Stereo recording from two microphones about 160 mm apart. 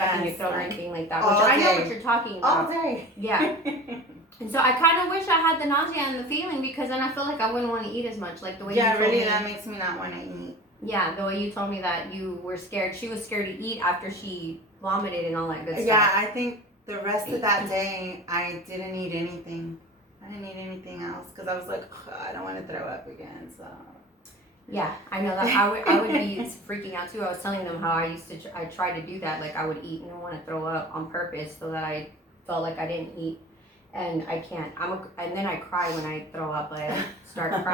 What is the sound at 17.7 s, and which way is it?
Speech, 20° right (ahead or behind).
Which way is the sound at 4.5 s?
15° left (ahead or behind).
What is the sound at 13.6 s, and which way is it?
A woman's voice, 20° left (ahead or behind).